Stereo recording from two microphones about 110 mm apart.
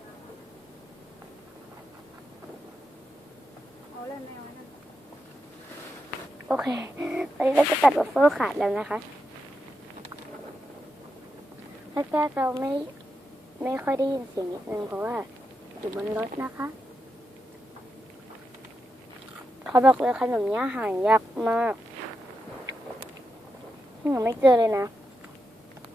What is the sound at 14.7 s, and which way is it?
Speech, 20° right (ahead or behind).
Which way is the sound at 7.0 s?
10° right (ahead or behind).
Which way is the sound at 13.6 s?
15° right (ahead or behind).